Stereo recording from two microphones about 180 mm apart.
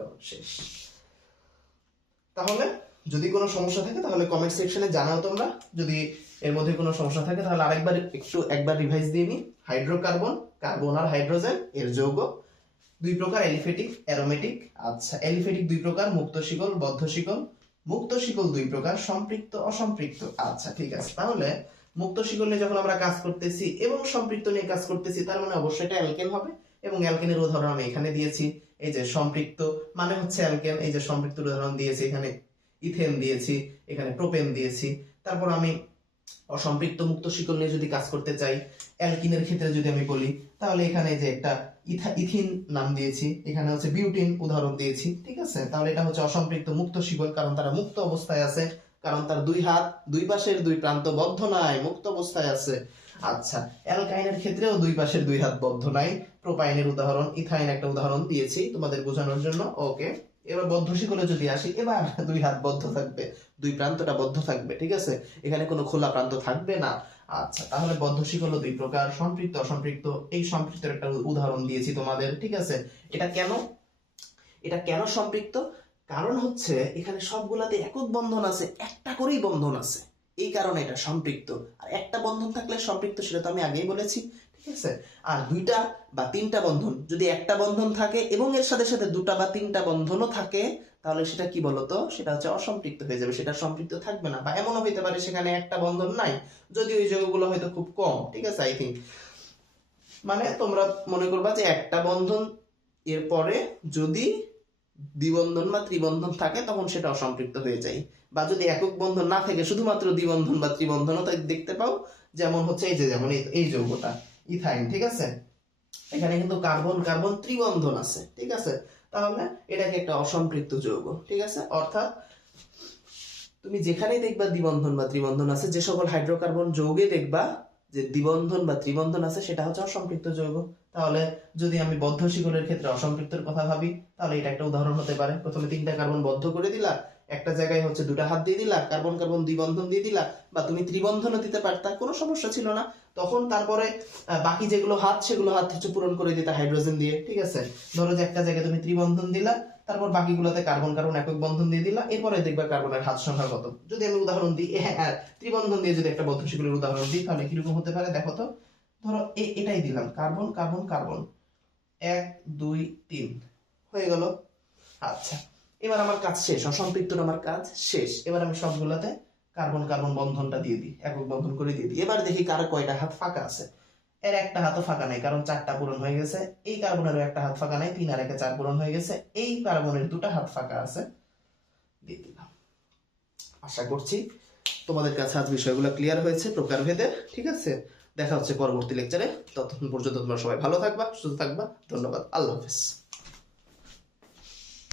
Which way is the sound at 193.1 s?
20° right (ahead or behind).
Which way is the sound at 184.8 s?
10° right (ahead or behind).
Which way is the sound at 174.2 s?
10° right (ahead or behind).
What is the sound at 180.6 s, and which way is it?
Speech, 5° right (ahead or behind).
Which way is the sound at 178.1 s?
10° right (ahead or behind).